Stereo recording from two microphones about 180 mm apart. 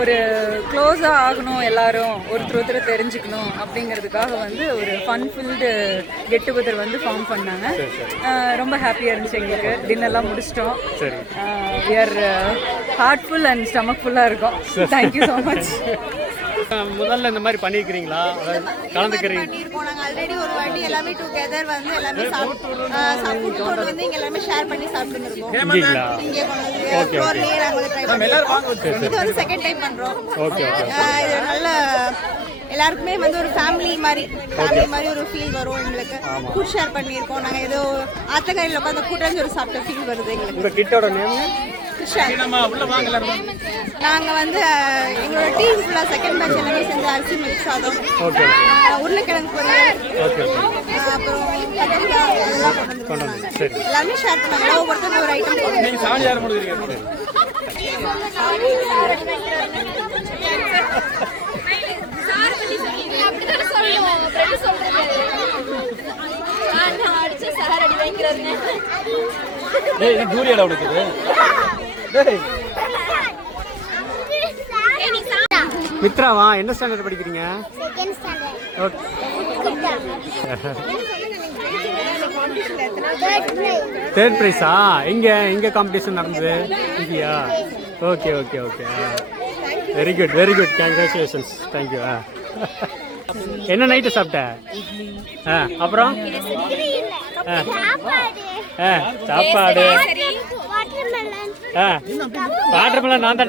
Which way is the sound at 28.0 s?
15° left (ahead or behind).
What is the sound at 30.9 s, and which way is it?
A woman's voice, centre (ahead or behind).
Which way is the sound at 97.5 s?
10° right (ahead or behind).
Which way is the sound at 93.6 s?
10° right (ahead or behind).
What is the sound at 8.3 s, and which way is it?
Speech, 5° right (ahead or behind).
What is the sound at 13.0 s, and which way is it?
Speech, 10° right (ahead or behind).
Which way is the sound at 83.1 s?
10° right (ahead or behind).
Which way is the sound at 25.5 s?
20° left (ahead or behind).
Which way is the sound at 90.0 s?
10° right (ahead or behind).